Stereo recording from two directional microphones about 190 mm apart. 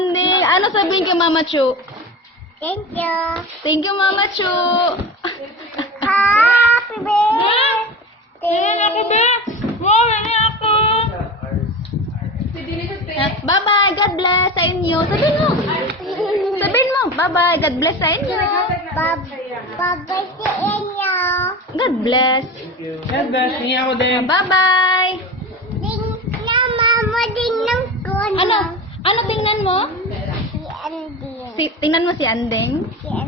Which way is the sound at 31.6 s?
20° left (ahead or behind).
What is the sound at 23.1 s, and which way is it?
Speech, 65° left (ahead or behind).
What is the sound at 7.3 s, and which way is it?
Child singing, 30° left (ahead or behind).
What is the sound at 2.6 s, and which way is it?
Child singing, 10° left (ahead or behind).